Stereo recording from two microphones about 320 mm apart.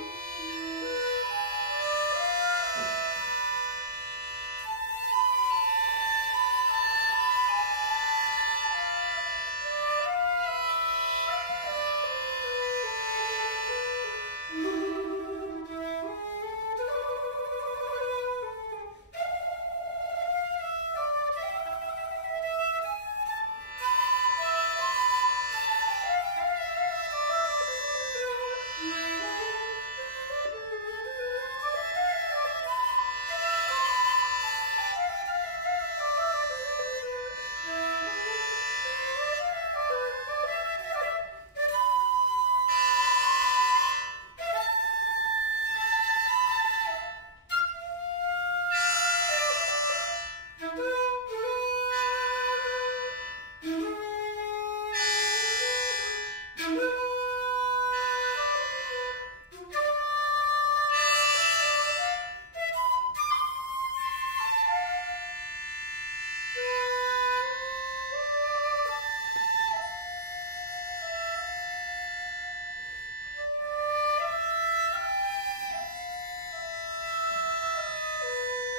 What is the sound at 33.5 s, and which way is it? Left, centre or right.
Music, right.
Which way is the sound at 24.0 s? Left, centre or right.
Right.